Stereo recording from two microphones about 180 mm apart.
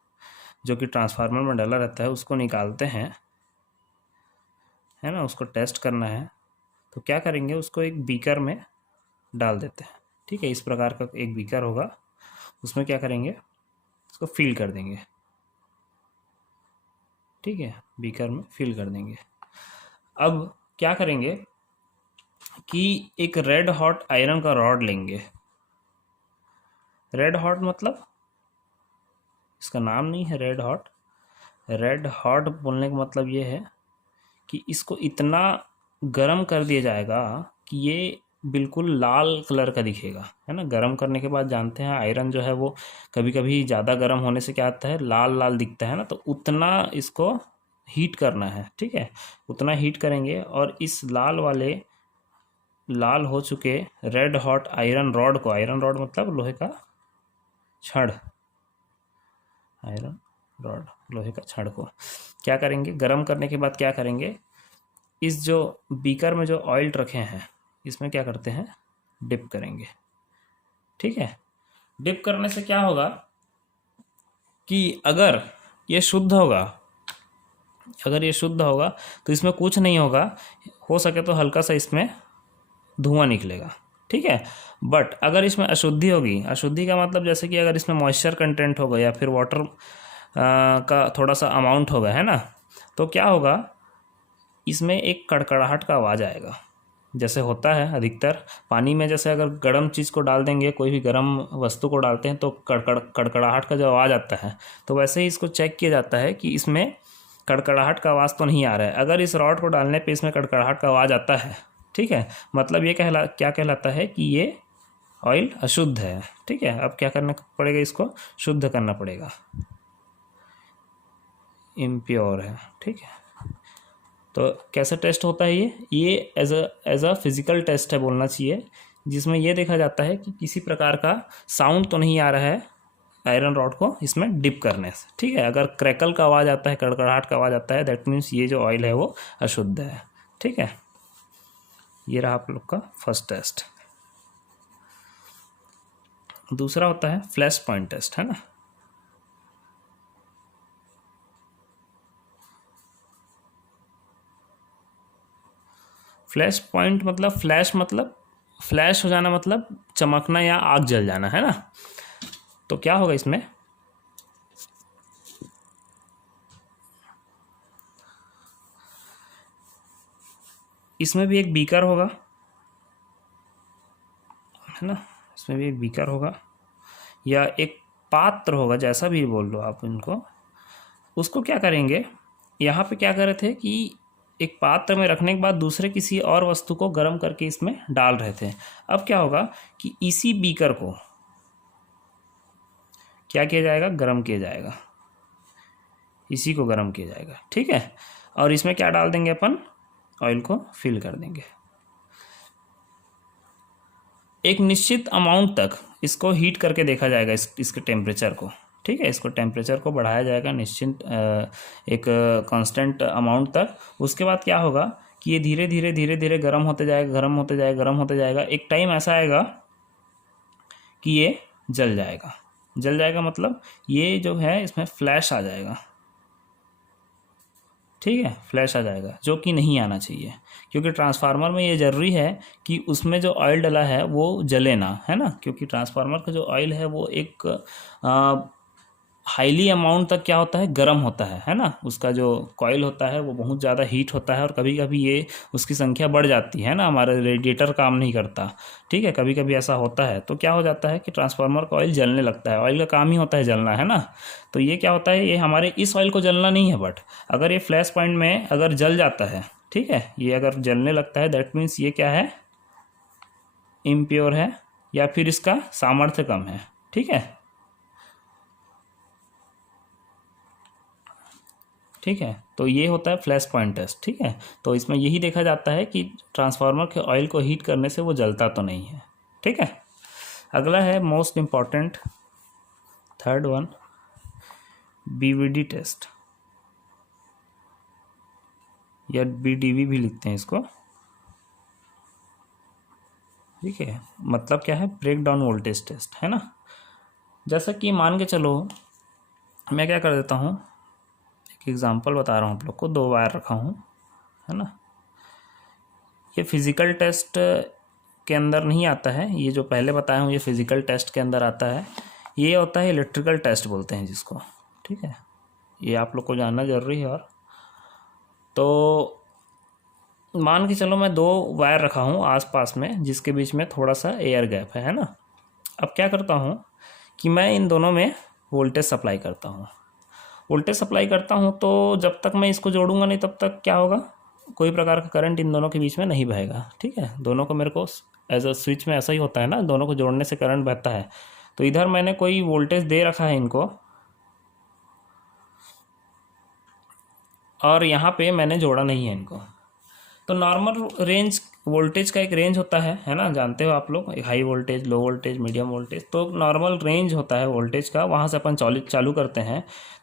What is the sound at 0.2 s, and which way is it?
Speech, 50° left (ahead or behind).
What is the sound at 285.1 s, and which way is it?
Speech, 45° left (ahead or behind).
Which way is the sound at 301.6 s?
45° left (ahead or behind).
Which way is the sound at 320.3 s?
45° left (ahead or behind).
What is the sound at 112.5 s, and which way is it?
Speech, 45° left (ahead or behind).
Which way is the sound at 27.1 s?
45° left (ahead or behind).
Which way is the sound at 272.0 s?
35° left (ahead or behind).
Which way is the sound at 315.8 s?
45° left (ahead or behind).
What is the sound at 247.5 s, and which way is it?
Speech, 40° left (ahead or behind).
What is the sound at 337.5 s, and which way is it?
Speech, 35° left (ahead or behind).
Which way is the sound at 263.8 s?
40° left (ahead or behind).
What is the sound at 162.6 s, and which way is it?
Speech, 45° left (ahead or behind).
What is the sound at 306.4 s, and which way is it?
Speech, 45° left (ahead or behind).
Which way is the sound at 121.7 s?
50° left (ahead or behind).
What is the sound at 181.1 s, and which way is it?
Speech, 50° left (ahead or behind).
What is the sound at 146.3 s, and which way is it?
Speech, 50° left (ahead or behind).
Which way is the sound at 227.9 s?
40° left (ahead or behind).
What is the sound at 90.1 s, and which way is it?
Speech, 55° left (ahead or behind).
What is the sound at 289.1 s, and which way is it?
Speech, 50° left (ahead or behind).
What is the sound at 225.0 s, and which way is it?
Speech, 40° left (ahead or behind).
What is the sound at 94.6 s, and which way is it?
Speech, 45° left (ahead or behind).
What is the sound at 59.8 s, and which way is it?
Speech, 45° left (ahead or behind).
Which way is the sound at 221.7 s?
40° left (ahead or behind).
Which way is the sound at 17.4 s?
50° left (ahead or behind).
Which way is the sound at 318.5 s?
40° left (ahead or behind).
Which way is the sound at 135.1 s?
45° left (ahead or behind).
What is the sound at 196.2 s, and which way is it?
Speech, 50° left (ahead or behind).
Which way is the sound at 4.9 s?
50° left (ahead or behind).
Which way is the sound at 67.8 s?
45° left (ahead or behind).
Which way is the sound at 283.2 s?
40° left (ahead or behind).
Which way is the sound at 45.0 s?
40° left (ahead or behind).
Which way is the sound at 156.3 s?
50° left (ahead or behind).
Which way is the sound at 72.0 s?
30° left (ahead or behind).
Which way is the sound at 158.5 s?
60° left (ahead or behind).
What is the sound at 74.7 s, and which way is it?
Speech, 50° left (ahead or behind).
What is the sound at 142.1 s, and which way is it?
Speech, 50° left (ahead or behind).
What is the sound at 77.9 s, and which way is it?
Speech, 45° left (ahead or behind).